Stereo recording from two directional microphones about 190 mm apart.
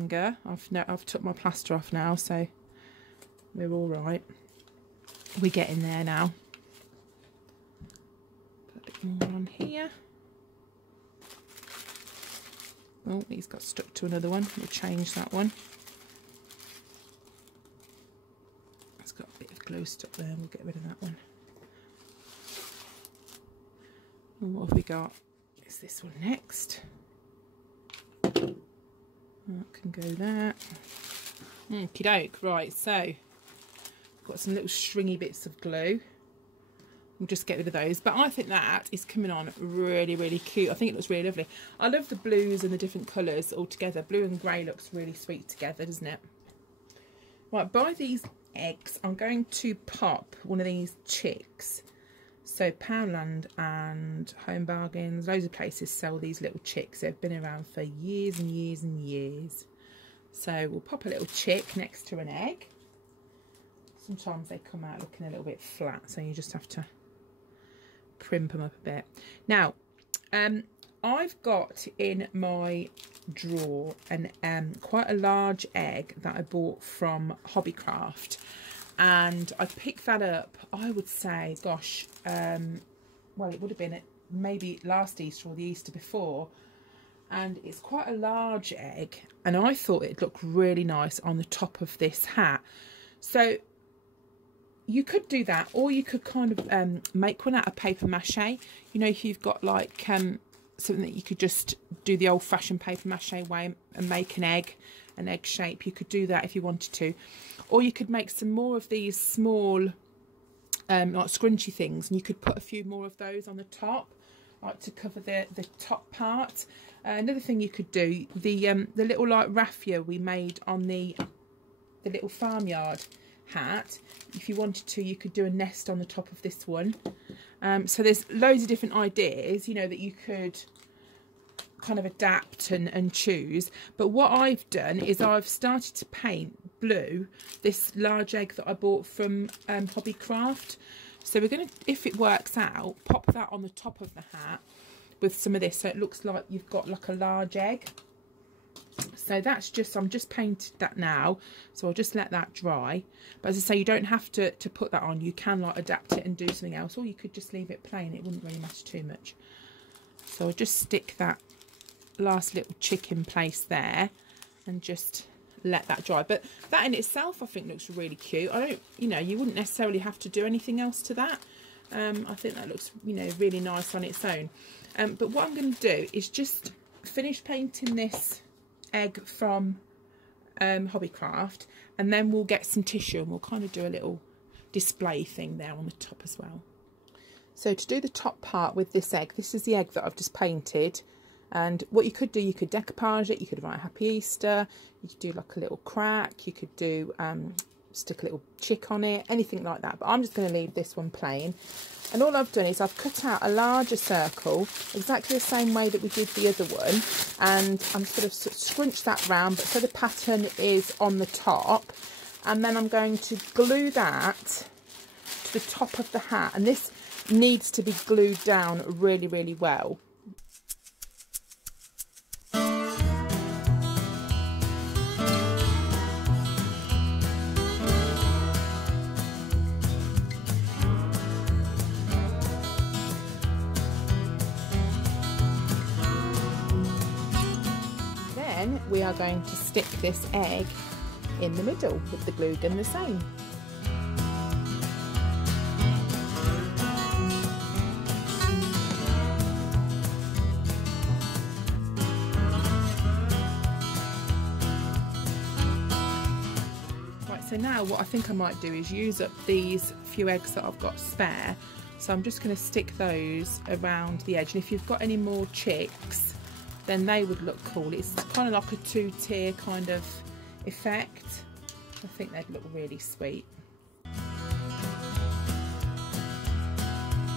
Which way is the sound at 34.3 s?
50° right (ahead or behind).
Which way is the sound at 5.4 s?
50° right (ahead or behind).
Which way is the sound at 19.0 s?
50° right (ahead or behind).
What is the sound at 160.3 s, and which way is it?
Speech, 50° right (ahead or behind).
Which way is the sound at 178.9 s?
55° right (ahead or behind).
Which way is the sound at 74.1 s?
55° right (ahead or behind).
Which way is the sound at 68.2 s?
55° right (ahead or behind).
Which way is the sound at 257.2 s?
55° right (ahead or behind).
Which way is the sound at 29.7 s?
55° right (ahead or behind).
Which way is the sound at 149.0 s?
55° right (ahead or behind).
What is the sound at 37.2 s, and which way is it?
Speech, 50° right (ahead or behind).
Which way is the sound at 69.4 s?
55° right (ahead or behind).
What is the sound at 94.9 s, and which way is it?
Speech, 50° right (ahead or behind).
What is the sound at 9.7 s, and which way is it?
Speech, 50° right (ahead or behind).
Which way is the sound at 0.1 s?
55° right (ahead or behind).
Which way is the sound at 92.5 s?
55° right (ahead or behind).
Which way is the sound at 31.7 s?
35° right (ahead or behind).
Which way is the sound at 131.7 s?
55° right (ahead or behind).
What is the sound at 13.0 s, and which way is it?
Speech, 55° right (ahead or behind).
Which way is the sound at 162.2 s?
50° right (ahead or behind).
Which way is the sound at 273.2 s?
50° right (ahead or behind).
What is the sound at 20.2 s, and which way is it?
Speech, 55° right (ahead or behind).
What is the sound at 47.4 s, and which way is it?
Speech, 50° right (ahead or behind).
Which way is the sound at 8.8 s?
50° right (ahead or behind).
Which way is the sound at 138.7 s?
50° right (ahead or behind).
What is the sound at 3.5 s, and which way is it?
Speech, 55° right (ahead or behind).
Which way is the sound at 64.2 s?
50° right (ahead or behind).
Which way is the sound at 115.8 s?
55° right (ahead or behind).